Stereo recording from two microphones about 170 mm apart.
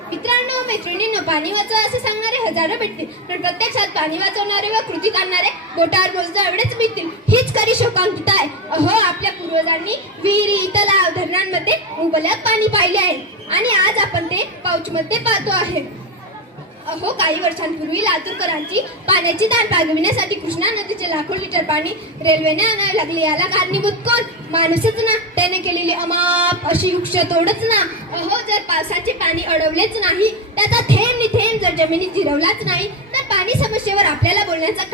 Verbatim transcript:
मित्रांनो, मैत्रिणींनो, पाणी वाचवा असे सांगणारे हजारो भेटतील, पण प्रत्यक्षात पाणी वाचवणारे व कृतीत आणणारे बोटावर मोजदा एवढेच भेटतील. हीच खरी शोकांतिका आहे. अहो, आपल्या पूर्वजांनी विहिरी, तलाव, धरणांमध्ये मुबलक पाणी पाहिले आहे आणि आज आपण ते पाऊचमध्ये पाहतो आहे. अहो, काही वर्षांपूर्वी लातूरकरांची पाण्याची ताण भागविण्यासाठी कृष्णा नदीचे लाखो लिटर पाणी रेल्वेने आणावे लागले. याला कारणीभूत कोण? माणूसच ना. त्याने केलेली अमाप अशी वृक्ष तोडच ना. अहो, जर पावसाचे पाणी अडवलेच नाही, त्याचा थेंब नि थेंब जर जमिनीत जिरवलाच नाही, तर पाणी समस्येवर आपल्याला बोलण्याचा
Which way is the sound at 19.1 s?
30° right (ahead or behind).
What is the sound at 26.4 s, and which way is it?
A woman's voice, 35° right (ahead or behind).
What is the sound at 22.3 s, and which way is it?
A woman's voice, 30° right (ahead or behind).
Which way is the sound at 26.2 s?
10° right (ahead or behind).